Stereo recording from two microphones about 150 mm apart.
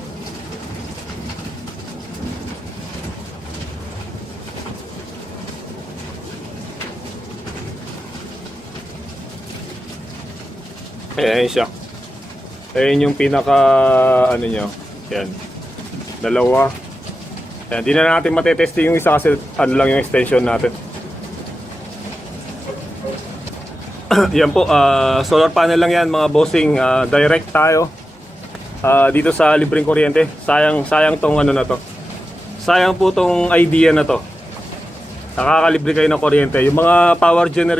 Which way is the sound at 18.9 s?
15° left (ahead or behind).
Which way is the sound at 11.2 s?
Centre (ahead or behind).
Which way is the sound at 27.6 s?
20° left (ahead or behind).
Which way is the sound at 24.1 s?
Centre (ahead or behind).